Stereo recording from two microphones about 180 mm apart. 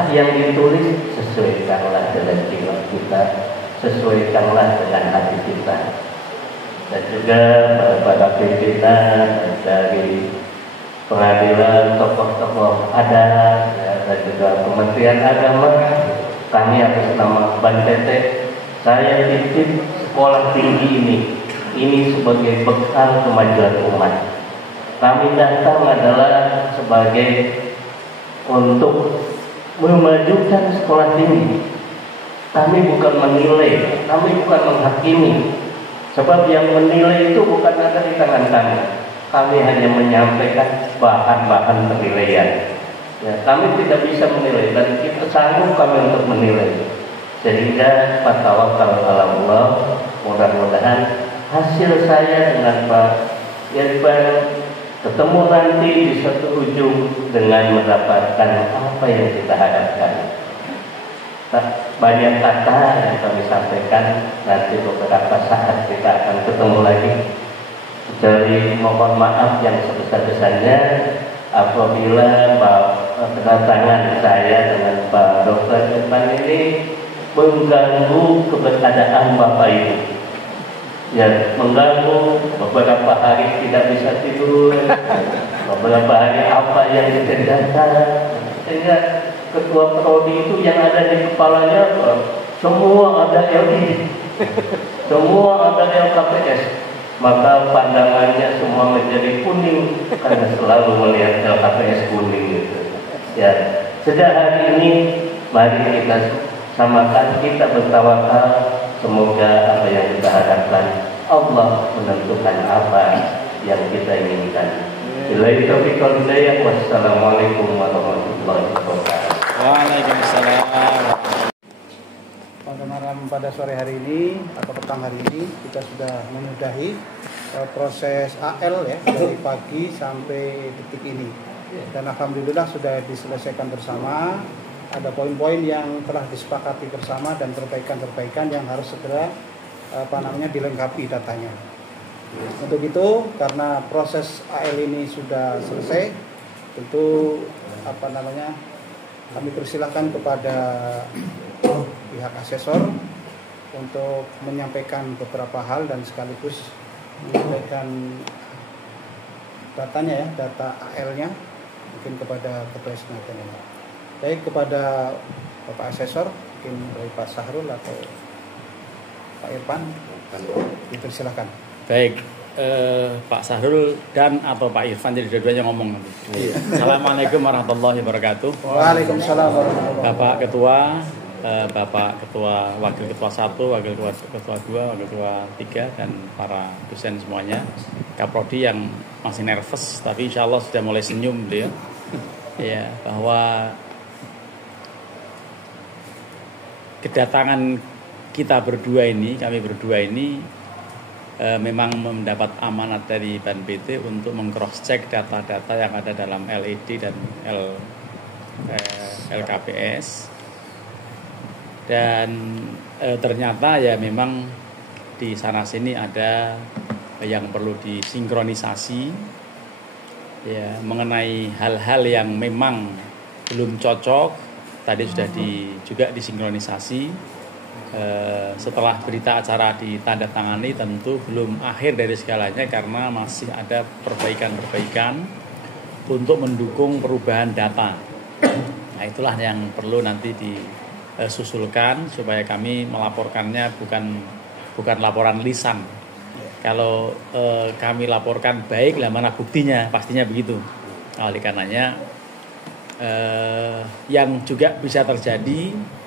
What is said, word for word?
Yang ditulis sesuaikanlah dengan jiwa kita, sesuaikanlah dengan hati kita. Dan juga pada pimpinan dari pengadilan, tokoh-tokoh adat, ya, dan juga Kementerian Agama, kami atas nama Ban T T, saya titip sekolah tinggi ini, ini sebagai bekal kemajuan umat. Kami datang adalah sebagai untuk memajukan sekolah tinggi. Kami bukan menilai, kami bukan menghakimi. Sebab yang menilai itu bukan ada di tangan kami. Kami hanya menyampaikan bahan-bahan penilaian. Ya, kami tidak bisa menilai dan kita sanggup kami untuk menilai. Sehingga fatawakal ala Allah, mudah-mudahan hasil saya dengan Pak Irfan ketemu nanti di satu ujung dengan mendapatkan apa yang kita harapkan. Banyak kata yang kami sampaikan, nanti beberapa saat kita akan ketemu lagi. Jadi mohon maaf yang sebesar-besarnya apabila kedatangan saya dengan Pak Dokter Irfan ini mengganggu keberadaan Bapak Ibu. Ya, mengganggu, beberapa hari tidak bisa tidur, beberapa hari apa yang dikerjakan, sehingga ketua prodi itu yang ada di kepalanya semua ada L I D, semua ada L K P S, maka pandangannya semua menjadi kuning karena selalu melihat L K P S kuning gitu. Ya, sejak hari ini mari kita samakan, kita bertawakal. Semoga apa yang kita harapkan Allah menentukan apa yang kita inginkan. Billahi taufiq wal hidayah. Wassalamualaikum warahmatullahi wabarakatuh. Waalaikumsalam. Pada malam pada sore hari ini atau petang hari ini kita sudah menyudahi uh, proses A L ya dari pagi sampai detik ini. Dan alhamdulillah sudah diselesaikan bersama. Ada poin-poin yang telah disepakati bersama dan perbaikan-perbaikan yang harus segera apa namanya dilengkapi datanya. Untuk itu karena proses A L ini sudah selesai, tentu apa namanya kami persilahkan kepada pihak asesor untuk menyampaikan beberapa hal dan sekaligus menyampaikan datanya ya, data A L-nya mungkin kepada Ketua Senat ini. Baik, kepada Bapak Asesor, mungkin dari Pak Sahrul atau Pak Irfan, dipersilakan. Baik, eh, Pak Sahrul dan atau Pak Irfan, jadi dua-duanya ngomong. Iya. Assalamualaikum warahmatullahi wabarakatuh. Waalaikumsalam warahmatullahi wabarakatuh. Bapak Ketua, eh, Bapak Ketua, Wakil Ketua satu, Wakil Ketua, Ketua dua, Wakil Ketua tiga, dan para dosen semuanya. Kaprodi yang masih nervous, tapi insya Allah sudah mulai senyum beliau. Ya, bahwa kedatangan kita berdua ini, kami berdua ini e, memang mendapat amanat dari Ban P T untuk meng-cross check data-data yang ada dalam L E D dan L, eh, L K P S. Dan e, ternyata ya memang di sana sini ada yang perlu disinkronisasi ya mengenai hal-hal yang memang belum cocok. Tadi sudah di, juga disinkronisasi. E, setelah berita acara ditandatangani tentu belum akhir dari segalanya karena masih ada perbaikan-perbaikan untuk mendukung perubahan data. Nah itulah yang perlu nanti disusulkan supaya kami melaporkannya bukan bukan laporan lisan. Kalau e, kami laporkan baik, lah mana buktinya, pastinya begitu. Oleh karenanya Eh, yang juga bisa terjadi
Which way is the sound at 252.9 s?
50° right (ahead or behind).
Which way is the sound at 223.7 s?
45° right (ahead or behind).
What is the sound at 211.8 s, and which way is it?
Speech, 50° right (ahead or behind).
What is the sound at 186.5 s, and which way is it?
Speech, 50° right (ahead or behind).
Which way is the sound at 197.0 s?
50° right (ahead or behind).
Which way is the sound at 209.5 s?
50° right (ahead or behind).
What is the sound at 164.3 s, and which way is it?
Speech, 25° left (ahead or behind).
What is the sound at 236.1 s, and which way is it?
Speech, 45° right (ahead or behind).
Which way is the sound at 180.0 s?
50° right (ahead or behind).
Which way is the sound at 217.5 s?
45° right (ahead or behind).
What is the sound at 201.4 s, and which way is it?
Speech, 50° right (ahead or behind).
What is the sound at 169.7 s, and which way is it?
A man's voice, 15° left (ahead or behind).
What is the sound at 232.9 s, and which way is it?
Speech, 50° right (ahead or behind).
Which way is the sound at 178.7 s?
20° left (ahead or behind).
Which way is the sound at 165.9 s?
15° left (ahead or behind).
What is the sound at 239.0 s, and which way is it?
Speech, 50° right (ahead or behind).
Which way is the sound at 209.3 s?
50° right (ahead or behind).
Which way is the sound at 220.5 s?
45° right (ahead or behind).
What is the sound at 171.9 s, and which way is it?
Speech, 55° right (ahead or behind).